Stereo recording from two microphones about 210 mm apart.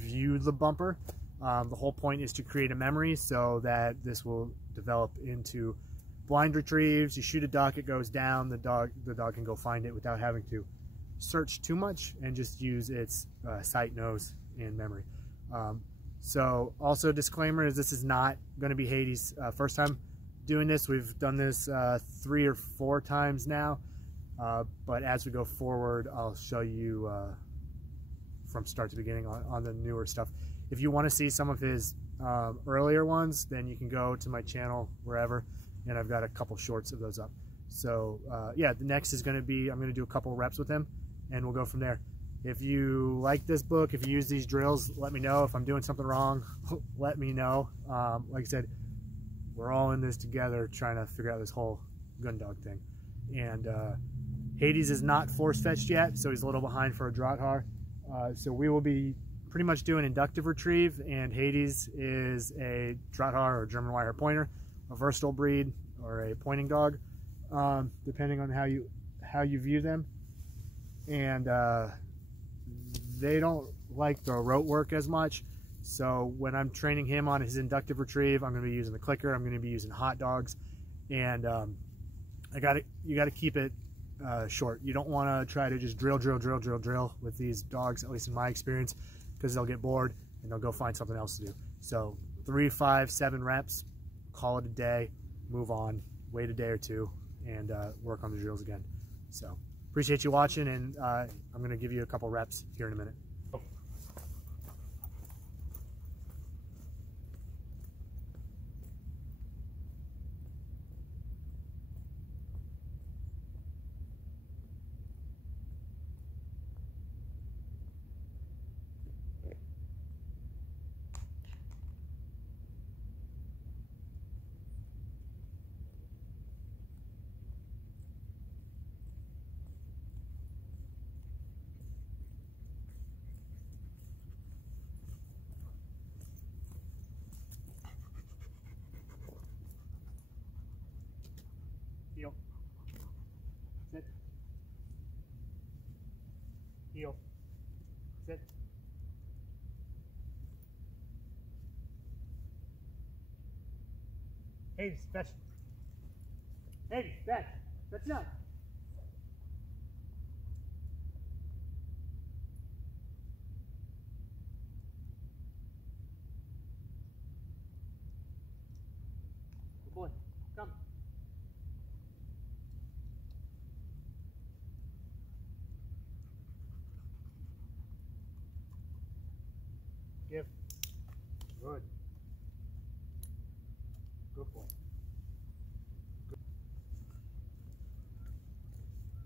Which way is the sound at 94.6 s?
15° right (ahead or behind).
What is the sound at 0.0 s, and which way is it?
Speech, 15° right (ahead or behind).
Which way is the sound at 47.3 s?
15° right (ahead or behind).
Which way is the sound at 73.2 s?
5° right (ahead or behind).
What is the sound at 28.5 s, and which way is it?
Speech, 15° right (ahead or behind).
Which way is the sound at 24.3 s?
15° right (ahead or behind).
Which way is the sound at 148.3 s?
5° left (ahead or behind).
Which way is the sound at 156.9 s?
Centre (ahead or behind).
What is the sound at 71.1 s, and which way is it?
Speech, 10° right (ahead or behind).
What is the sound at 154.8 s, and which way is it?
A man's voice, centre (ahead or behind).